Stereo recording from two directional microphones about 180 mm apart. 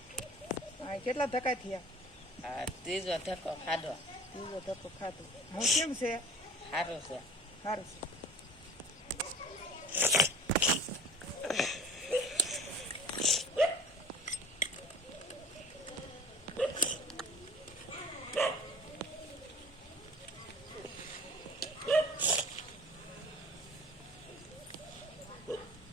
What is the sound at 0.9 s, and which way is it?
Speech, 30° left (ahead or behind).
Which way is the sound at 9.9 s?
15° right (ahead or behind).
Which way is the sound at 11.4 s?
Centre (ahead or behind).